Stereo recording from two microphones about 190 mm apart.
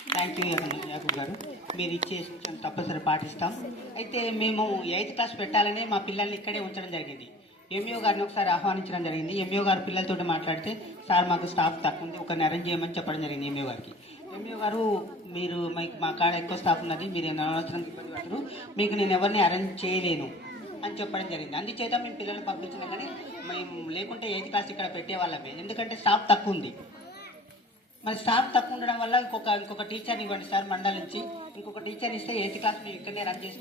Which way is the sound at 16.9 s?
30° left (ahead or behind).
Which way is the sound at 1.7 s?
30° left (ahead or behind).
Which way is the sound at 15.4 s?
30° left (ahead or behind).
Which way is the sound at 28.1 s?
30° left (ahead or behind).